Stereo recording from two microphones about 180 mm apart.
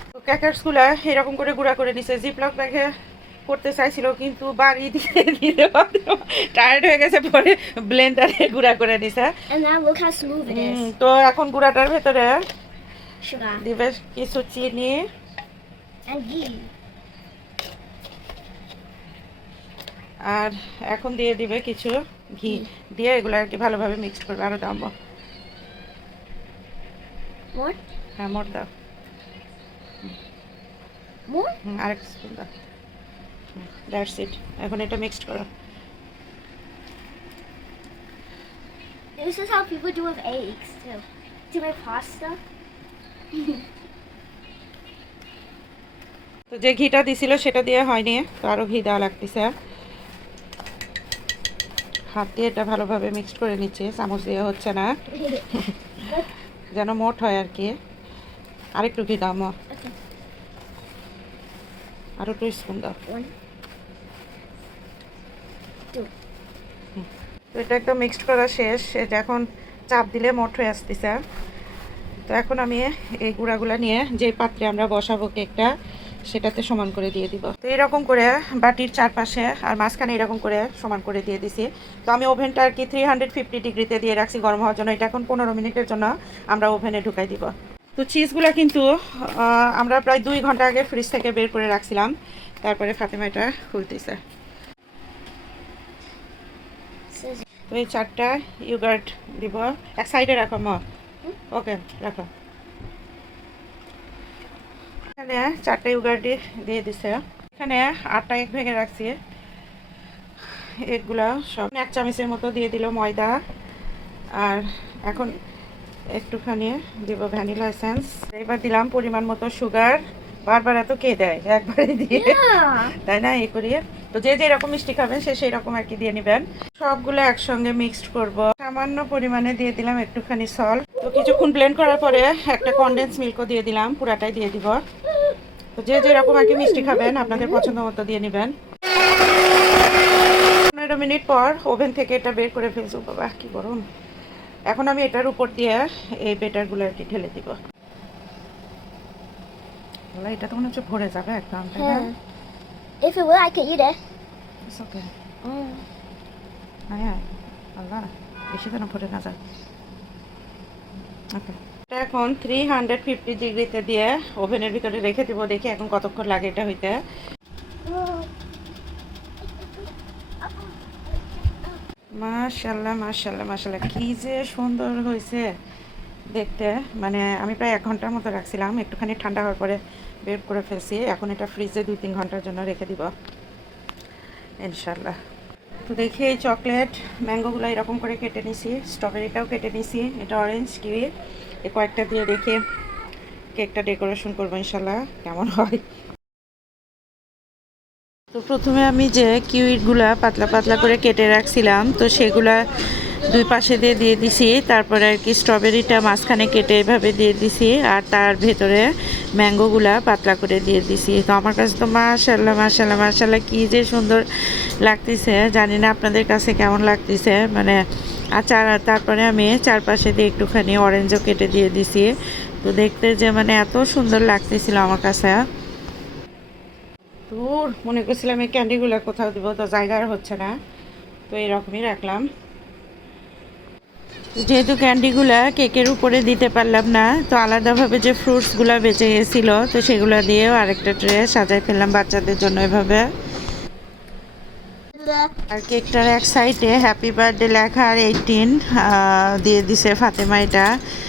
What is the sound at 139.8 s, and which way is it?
Blender, centre (ahead or behind).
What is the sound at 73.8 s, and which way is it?
A woman's voice, centre (ahead or behind).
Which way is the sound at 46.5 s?
5° left (ahead or behind).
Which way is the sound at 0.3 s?
10° right (ahead or behind).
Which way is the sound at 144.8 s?
15° right (ahead or behind).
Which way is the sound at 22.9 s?
Centre (ahead or behind).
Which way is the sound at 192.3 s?
25° left (ahead or behind).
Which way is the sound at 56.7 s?
5° left (ahead or behind).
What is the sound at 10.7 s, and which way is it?
Speech, 5° right (ahead or behind).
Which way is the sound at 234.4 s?
5° left (ahead or behind).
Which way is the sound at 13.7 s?
5° left (ahead or behind).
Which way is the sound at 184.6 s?
5° right (ahead or behind).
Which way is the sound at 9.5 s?
75° right (ahead or behind).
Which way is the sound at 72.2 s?
5° left (ahead or behind).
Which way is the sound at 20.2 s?
Centre (ahead or behind).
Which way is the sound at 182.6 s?
5° right (ahead or behind).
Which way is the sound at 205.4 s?
5° left (ahead or behind).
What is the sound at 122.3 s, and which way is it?
A child's voice, 70° right (ahead or behind).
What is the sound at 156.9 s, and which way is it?
Speech, 15° left (ahead or behind).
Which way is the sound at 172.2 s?
Centre (ahead or behind).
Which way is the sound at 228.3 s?
10° left (ahead or behind).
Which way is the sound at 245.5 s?
15° left (ahead or behind).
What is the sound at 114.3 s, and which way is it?
A woman's voice, 10° right (ahead or behind).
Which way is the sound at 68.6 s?
10° left (ahead or behind).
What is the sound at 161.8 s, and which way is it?
A woman's voice, 5° left (ahead or behind).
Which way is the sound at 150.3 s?
15° left (ahead or behind).